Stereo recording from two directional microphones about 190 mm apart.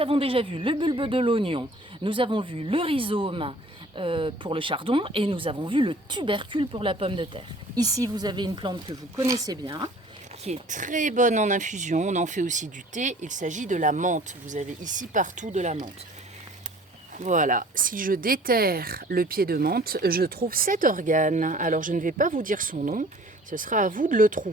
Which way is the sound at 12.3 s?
40° right (ahead or behind).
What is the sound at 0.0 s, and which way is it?
Speech, 30° right (ahead or behind).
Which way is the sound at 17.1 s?
40° right (ahead or behind).